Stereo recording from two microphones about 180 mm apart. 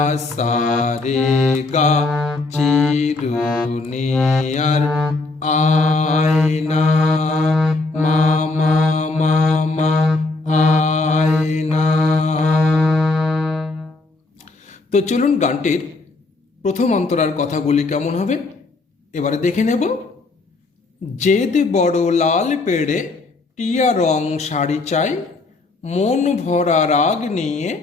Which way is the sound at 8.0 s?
40° left (ahead or behind).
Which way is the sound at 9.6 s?
40° left (ahead or behind).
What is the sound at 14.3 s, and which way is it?
Speech, 40° left (ahead or behind).